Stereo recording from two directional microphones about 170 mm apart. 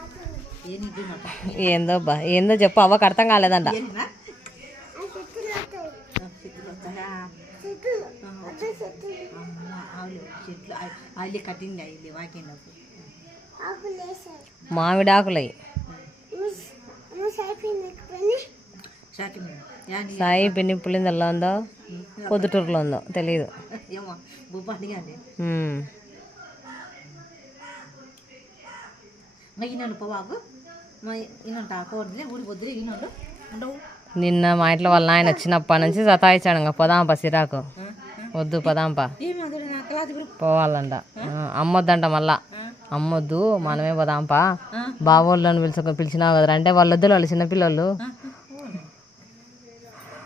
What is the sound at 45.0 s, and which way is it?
Speech, 20° left (ahead or behind).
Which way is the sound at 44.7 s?
5° left (ahead or behind).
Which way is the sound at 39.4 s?
35° left (ahead or behind).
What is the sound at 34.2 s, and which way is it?
Speech, centre (ahead or behind).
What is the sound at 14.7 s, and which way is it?
Speech, 5° left (ahead or behind).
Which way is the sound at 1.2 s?
5° left (ahead or behind).